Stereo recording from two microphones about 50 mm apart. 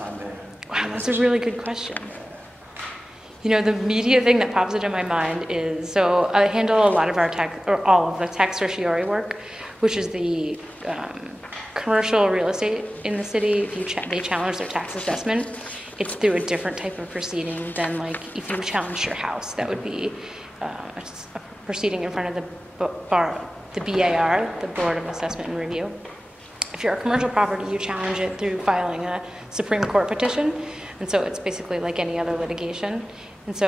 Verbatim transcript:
Wow, that's a really good question. You know, the immediate thing that pops into my mind is, so I handle a lot of our tech, or all of the tech certiorari work, which is the um, commercial real estate in the city. If you cha- they challenge their tax assessment, it's through a different type of proceeding than like if you challenged your house. That would be uh, a proceeding in front of the bar, the B A R, the Board of Assessment and Review. If you're a commercial property, you challenge it through filing a Supreme Court petition. And so it's basically like any other litigation. And so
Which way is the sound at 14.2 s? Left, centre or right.
Centre.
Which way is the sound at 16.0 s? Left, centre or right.
Centre.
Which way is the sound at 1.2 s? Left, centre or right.
Centre.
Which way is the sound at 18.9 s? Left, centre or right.
Centre.